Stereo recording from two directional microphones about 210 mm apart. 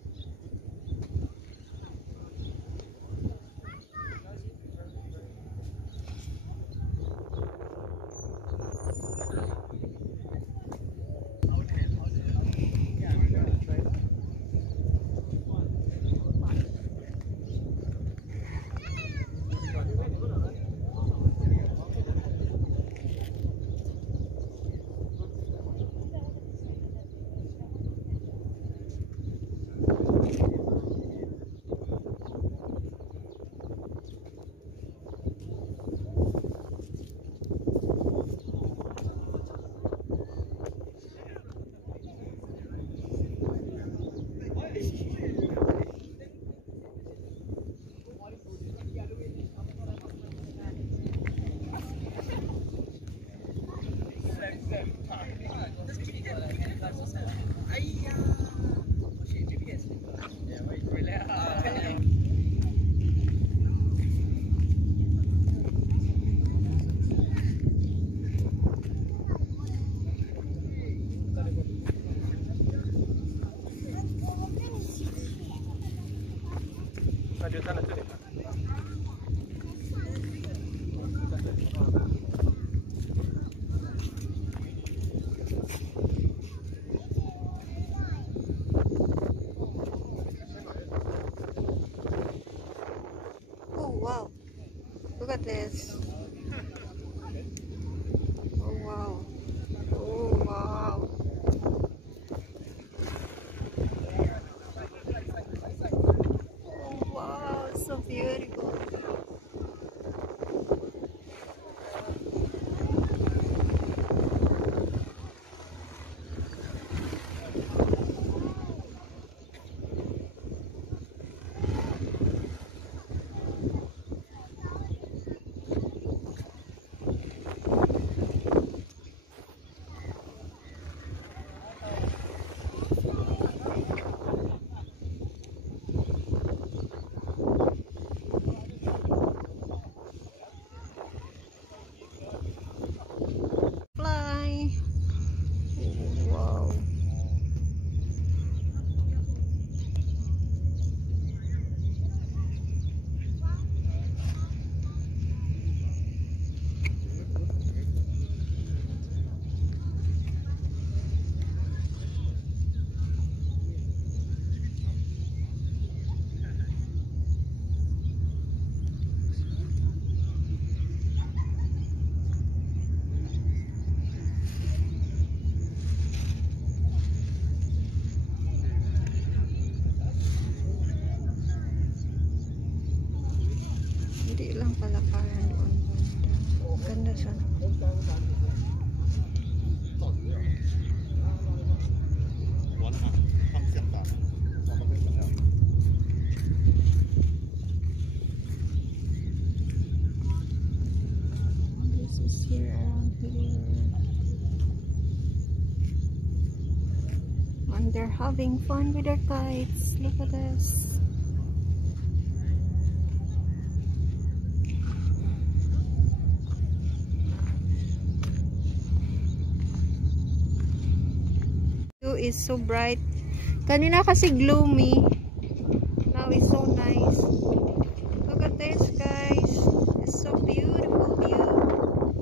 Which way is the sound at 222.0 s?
5° right (ahead or behind).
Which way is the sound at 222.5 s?
5° right (ahead or behind).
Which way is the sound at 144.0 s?
Centre (ahead or behind).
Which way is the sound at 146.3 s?
Centre (ahead or behind).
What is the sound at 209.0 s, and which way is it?
Music, 10° right (ahead or behind).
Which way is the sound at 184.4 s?
Centre (ahead or behind).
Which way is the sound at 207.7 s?
5° right (ahead or behind).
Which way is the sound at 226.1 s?
5° right (ahead or behind).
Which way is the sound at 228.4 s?
5° right (ahead or behind).